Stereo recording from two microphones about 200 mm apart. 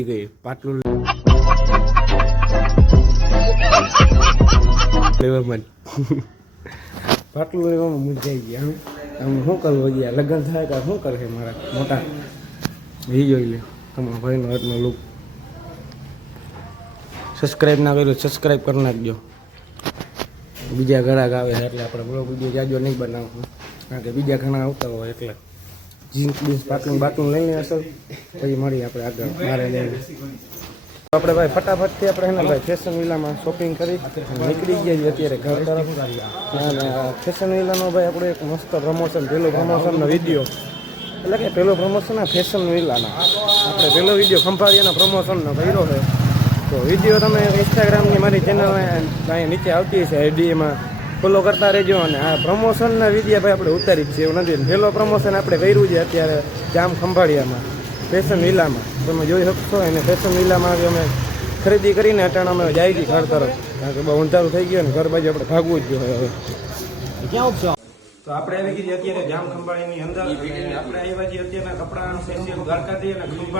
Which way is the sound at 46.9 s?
10° left (ahead or behind).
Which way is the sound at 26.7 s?
15° left (ahead or behind).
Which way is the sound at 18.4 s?
25° right (ahead or behind).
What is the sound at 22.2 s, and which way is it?
Speech, 15° left (ahead or behind).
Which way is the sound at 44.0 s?
10° left (ahead or behind).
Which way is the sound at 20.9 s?
10° right (ahead or behind).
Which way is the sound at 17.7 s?
25° right (ahead or behind).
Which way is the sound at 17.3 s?
5° right (ahead or behind).